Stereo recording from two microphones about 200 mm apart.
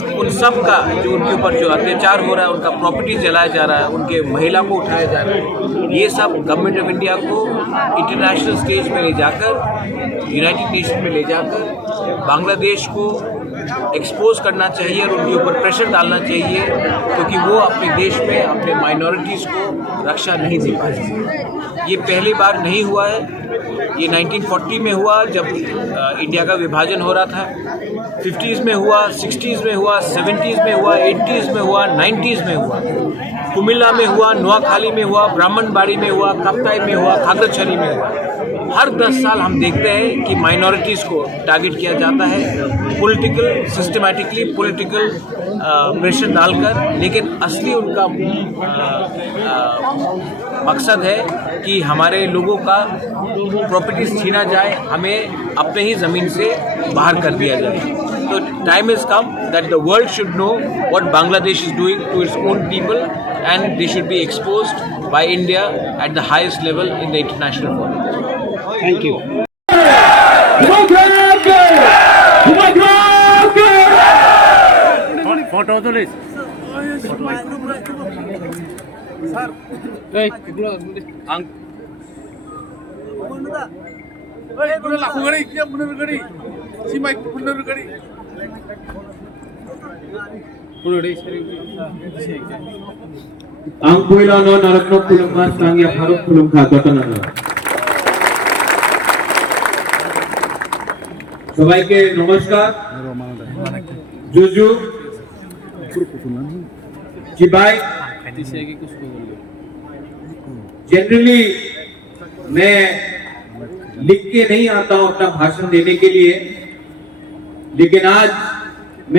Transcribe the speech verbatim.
उन सब का जो उनके ऊपर जो अत्याचार हो रहा है, उनका प्रॉपर्टी जलाया जा रहा है, उनके महिला को उठाया जा रहा है, ये सब गवर्नमेंट ऑफ इंडिया को इंटरनेशनल स्टेज में ले जाकर, यूनाइटेड नेशन में ले जाकर बांग्लादेश को एक्सपोज करना चाहिए और उनके ऊपर प्रेशर डालना चाहिए, क्योंकि वो अपने देश में अपने माइनॉरिटीज़ को रक्षा नहीं दे पाए। ये पहली बार नहीं हुआ है, ये नाइनटीन फोर्टी में हुआ जब इंडिया का विभाजन हो रहा था, फिफ्टीज़ में हुआ, सिक्सटीज़ में हुआ, सेवेंटीज़ में हुआ, एटीज़ में हुआ, नाइन्टीज़ में हुआ, कुमिल्ला में हुआ, नोआखाली में हुआ, ब्राह्मणबाड़ी में हुआ, काप्ताई में हुआ, खागड़ाछड़ी में हुआ। हर दस साल हम देखते हैं कि माइनॉरिटीज़ को टारगेट किया जाता है, पॉलिटिकल सिस्टमैटिकली पॉलिटिकल प्रेशर डालकर, लेकिन असली उनका आ, आ, मकसद है कि हमारे लोगों का प्रॉपर्टीज छीना जाए, हमें अपने ही ज़मीन से बाहर कर दिया जाए। तो time is come that the world should know what Bangladesh is doing to its own people and they should be exposed by India at the highest level in the international forum. Thank you. Photo tulis. Sir. Hey, ang. Hey, bener laku gani, ya bener gani. Si Mike bener gani. Bener deh, sering. Ang puila no naratno pulungkas tangya harap pulungka gotana. সবাইকে নমস্কার। জুজু जी भाई, generally मैं लिख के नहीं आता हूँ अपना भाषण देने के लिए, लेकिन आज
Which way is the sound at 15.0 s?
10° right (ahead or behind).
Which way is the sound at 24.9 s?
10° right (ahead or behind).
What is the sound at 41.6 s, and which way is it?
A man's voice, 40° right (ahead or behind).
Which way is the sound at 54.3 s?
10° right (ahead or behind).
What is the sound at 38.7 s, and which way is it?
A man's voice, 10° right (ahead or behind).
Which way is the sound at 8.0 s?
10° right (ahead or behind).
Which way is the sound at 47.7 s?
10° right (ahead or behind).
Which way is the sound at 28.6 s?
10° right (ahead or behind).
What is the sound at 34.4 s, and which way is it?
A man's voice, 10° right (ahead or behind).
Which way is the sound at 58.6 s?
10° right (ahead or behind).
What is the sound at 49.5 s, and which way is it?
A man's voice, 10° right (ahead or behind).